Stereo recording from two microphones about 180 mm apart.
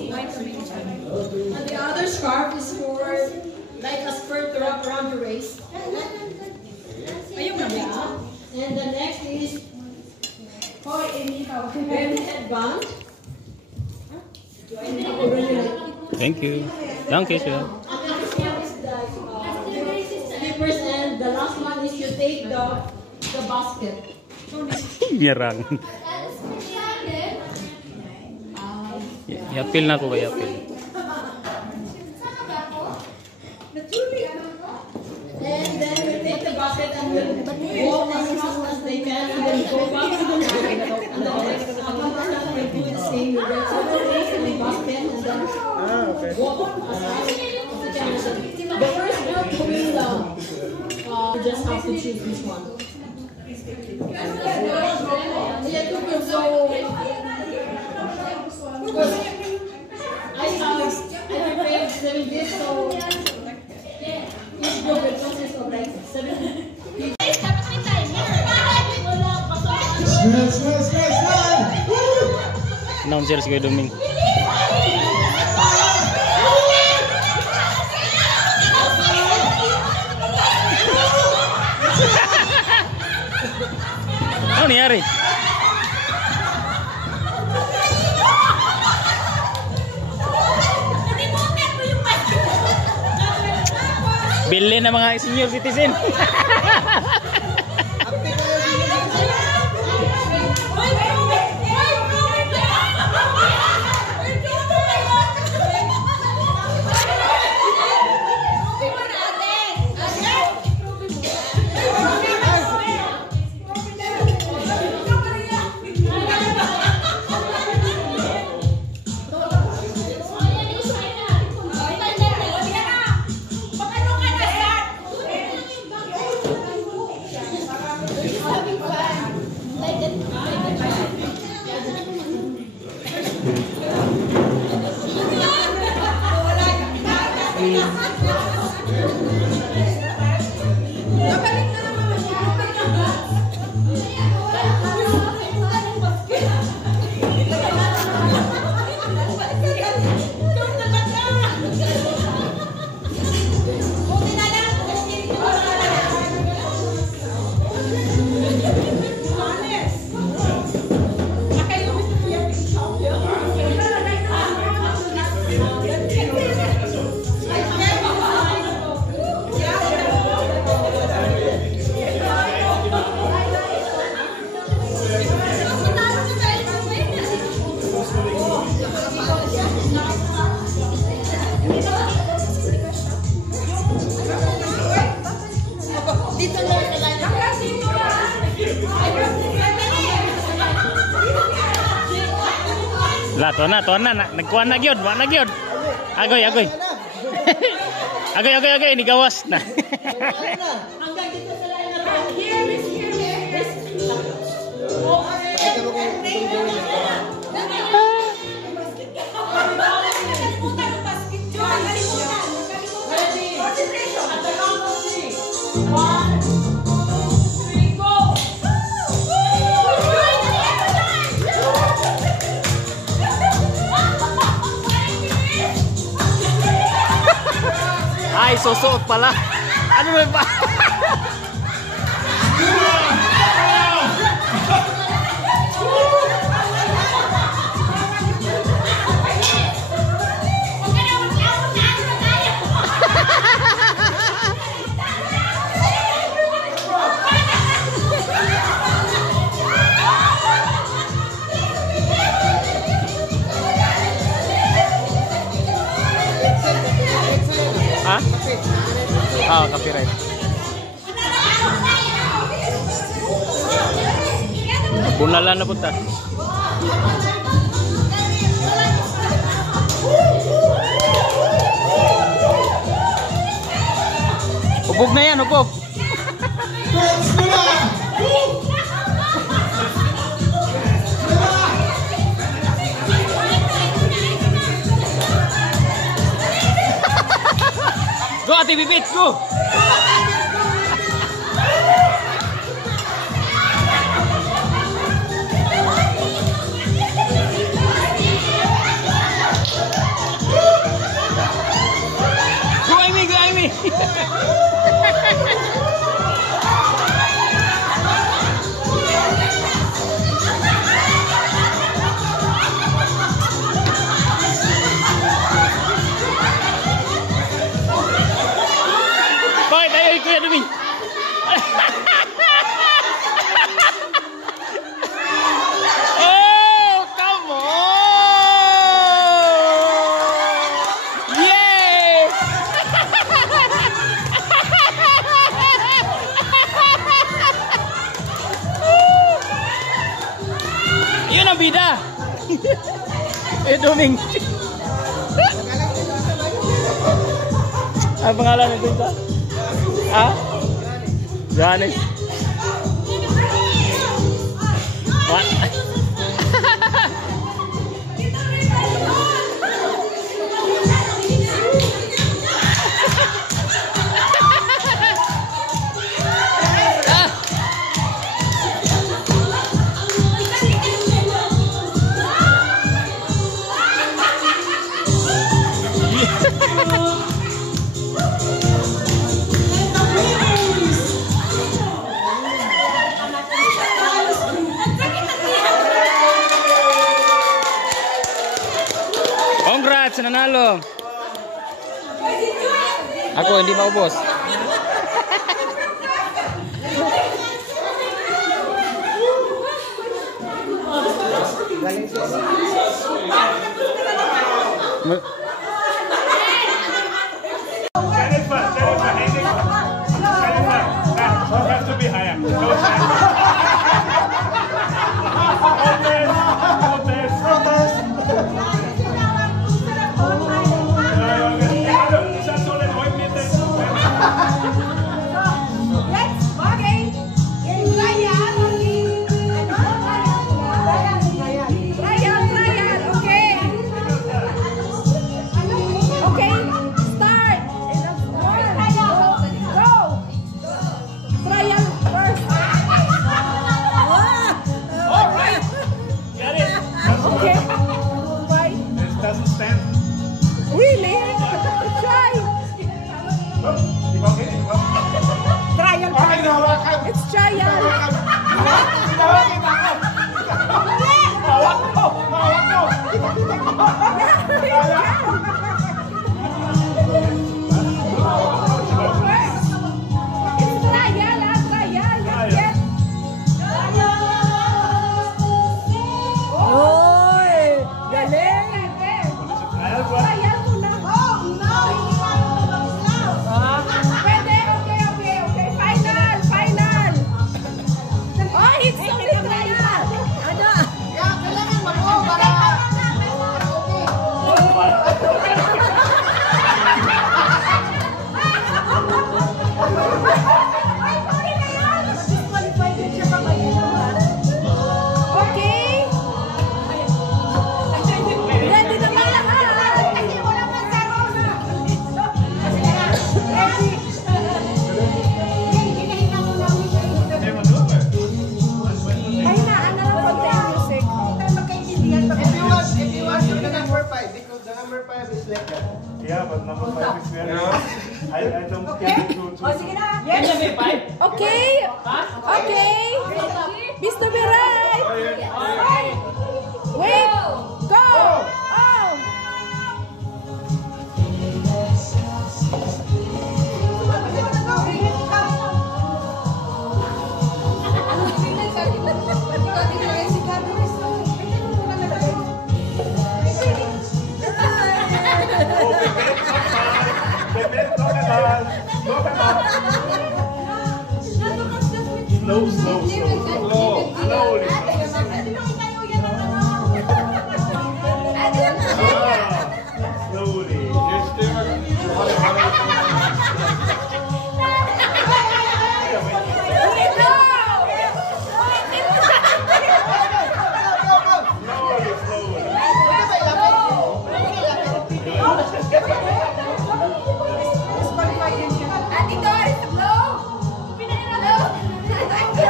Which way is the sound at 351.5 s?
20° left (ahead or behind).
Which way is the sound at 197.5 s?
30° left (ahead or behind).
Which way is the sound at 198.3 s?
40° left (ahead or behind).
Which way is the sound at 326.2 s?
35° left (ahead or behind).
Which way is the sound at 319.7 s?
35° left (ahead or behind).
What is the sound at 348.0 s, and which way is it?
Music, 15° left (ahead or behind).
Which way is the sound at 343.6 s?
25° left (ahead or behind).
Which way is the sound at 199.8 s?
10° left (ahead or behind).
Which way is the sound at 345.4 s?
25° left (ahead or behind).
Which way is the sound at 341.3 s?
30° left (ahead or behind).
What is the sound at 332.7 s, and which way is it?
Snicker, 30° left (ahead or behind).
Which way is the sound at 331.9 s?
35° left (ahead or behind).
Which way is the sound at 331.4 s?
30° left (ahead or behind).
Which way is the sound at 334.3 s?
30° left (ahead or behind).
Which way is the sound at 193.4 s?
40° left (ahead or behind).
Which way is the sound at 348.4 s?
5° left (ahead or behind).